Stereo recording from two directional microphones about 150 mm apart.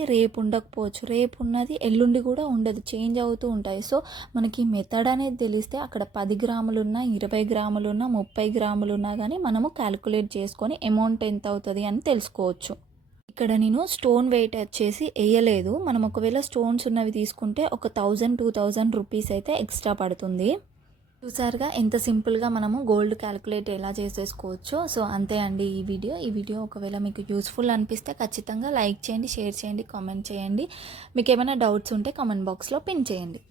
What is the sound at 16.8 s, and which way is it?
A woman's voice, 40° right (ahead or behind).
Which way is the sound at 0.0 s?
40° right (ahead or behind).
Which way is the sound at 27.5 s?
55° right (ahead or behind).